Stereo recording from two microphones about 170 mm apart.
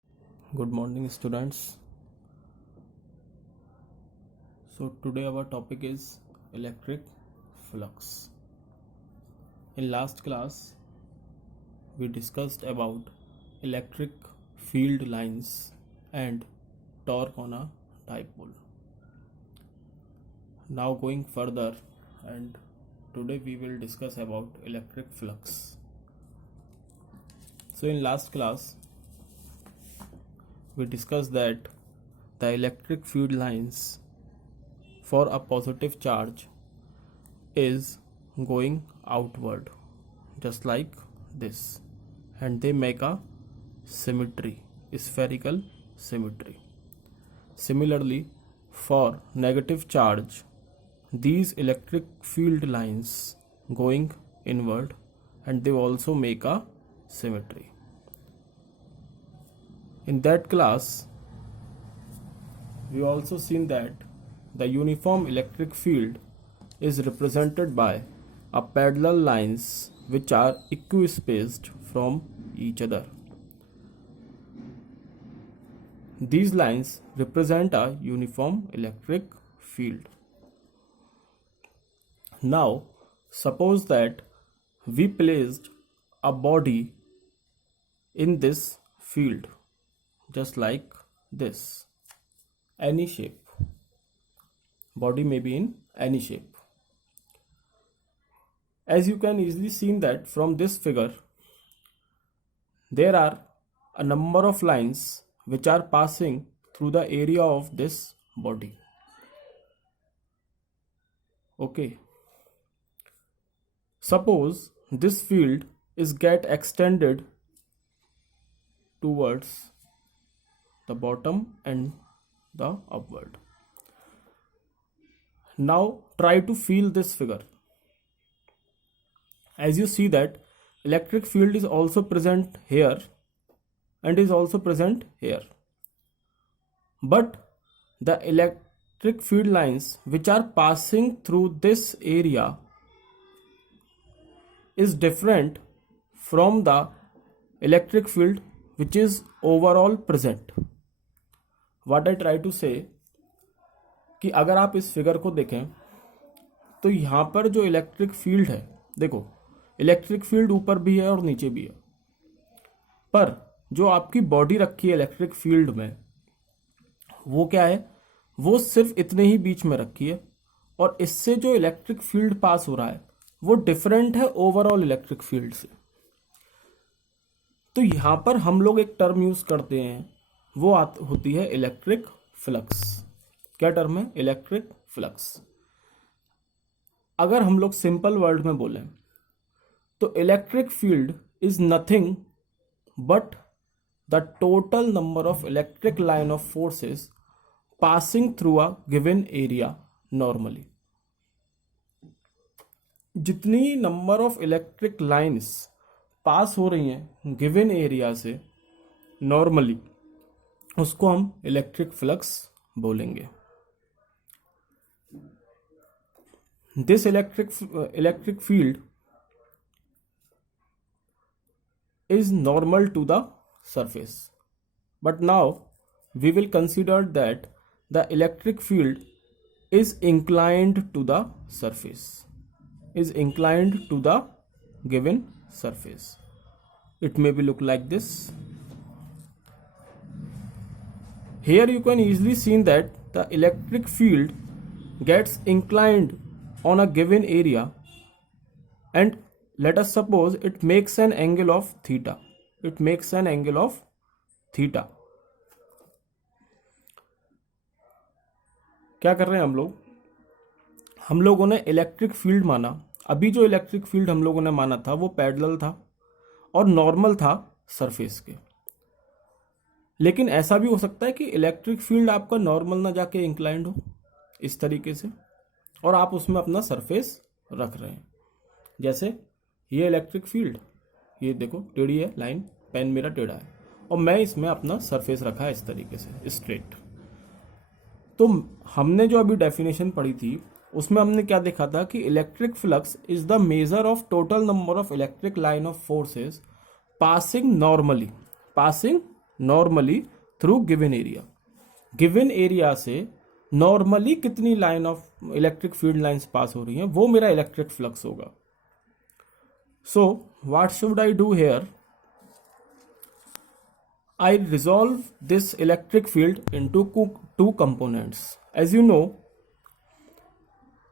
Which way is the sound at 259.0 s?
45° right (ahead or behind).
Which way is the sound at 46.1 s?
60° right (ahead or behind).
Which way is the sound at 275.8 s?
50° right (ahead or behind).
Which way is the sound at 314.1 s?
50° right (ahead or behind).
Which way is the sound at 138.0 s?
50° right (ahead or behind).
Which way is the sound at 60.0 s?
55° right (ahead or behind).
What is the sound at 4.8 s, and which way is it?
Speech, 50° right (ahead or behind).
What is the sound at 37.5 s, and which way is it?
Speech, 55° right (ahead or behind).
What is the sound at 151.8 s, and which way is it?
Speech, 45° right (ahead or behind).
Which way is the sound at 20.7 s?
45° right (ahead or behind).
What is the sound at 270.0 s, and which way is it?
Speech, 50° right (ahead or behind).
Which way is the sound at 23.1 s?
50° right (ahead or behind).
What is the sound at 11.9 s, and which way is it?
Speech, 40° right (ahead or behind).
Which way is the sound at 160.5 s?
50° right (ahead or behind).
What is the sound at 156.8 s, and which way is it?
Speech, 50° right (ahead or behind).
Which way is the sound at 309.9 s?
50° right (ahead or behind).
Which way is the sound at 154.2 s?
50° right (ahead or behind).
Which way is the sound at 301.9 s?
45° right (ahead or behind).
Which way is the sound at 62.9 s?
45° right (ahead or behind).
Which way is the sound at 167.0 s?
50° right (ahead or behind).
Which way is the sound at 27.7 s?
45° right (ahead or behind).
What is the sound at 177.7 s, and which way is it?
Speech, 50° right (ahead or behind).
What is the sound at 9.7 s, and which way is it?
Speech, 40° right (ahead or behind).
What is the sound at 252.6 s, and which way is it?
Speech, 55° right (ahead or behind).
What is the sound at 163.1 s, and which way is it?
Speech, 50° right (ahead or behind).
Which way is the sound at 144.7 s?
45° right (ahead or behind).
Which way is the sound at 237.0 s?
55° right (ahead or behind).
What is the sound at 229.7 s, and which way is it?
Speech, 55° right (ahead or behind).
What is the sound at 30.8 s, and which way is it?
Speech, 45° right (ahead or behind).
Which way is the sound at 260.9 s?
50° right (ahead or behind).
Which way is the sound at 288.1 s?
45° right (ahead or behind).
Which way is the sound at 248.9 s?
50° right (ahead or behind).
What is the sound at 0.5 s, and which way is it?
Speech, 30° right (ahead or behind).